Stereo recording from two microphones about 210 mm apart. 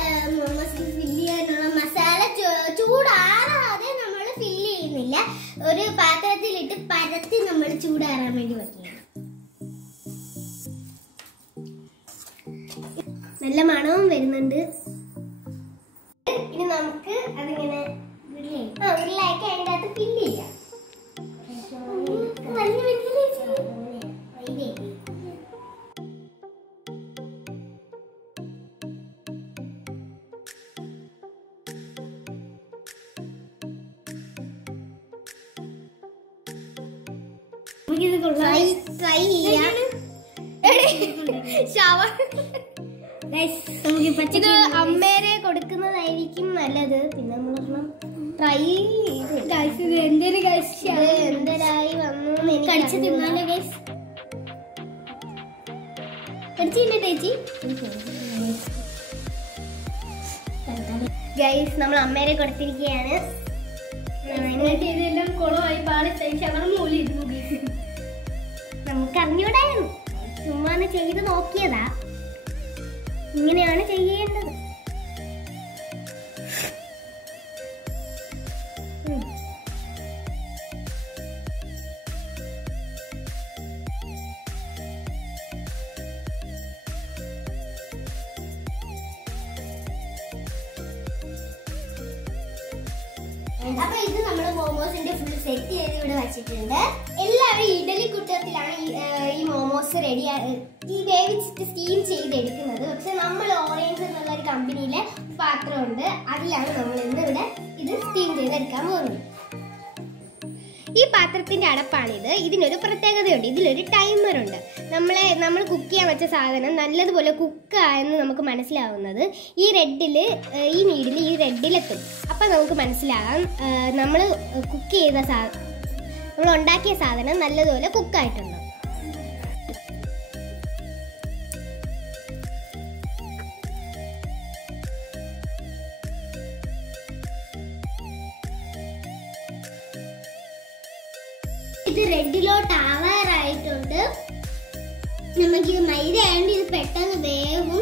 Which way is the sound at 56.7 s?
30° left (ahead or behind).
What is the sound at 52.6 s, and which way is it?
A child's voice, 30° left (ahead or behind).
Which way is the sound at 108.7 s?
Centre (ahead or behind).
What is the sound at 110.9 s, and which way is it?
A woman's voice, 55° right (ahead or behind).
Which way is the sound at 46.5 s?
50° right (ahead or behind).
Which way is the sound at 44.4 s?
50° right (ahead or behind).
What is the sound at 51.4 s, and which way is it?
Music, 45° right (ahead or behind).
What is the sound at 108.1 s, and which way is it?
A child's voice, 20° right (ahead or behind).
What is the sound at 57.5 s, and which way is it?
Speech, centre (ahead or behind).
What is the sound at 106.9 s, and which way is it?
Speech, centre (ahead or behind).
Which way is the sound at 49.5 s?
30° left (ahead or behind).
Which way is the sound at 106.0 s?
20° right (ahead or behind).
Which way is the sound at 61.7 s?
50° right (ahead or behind).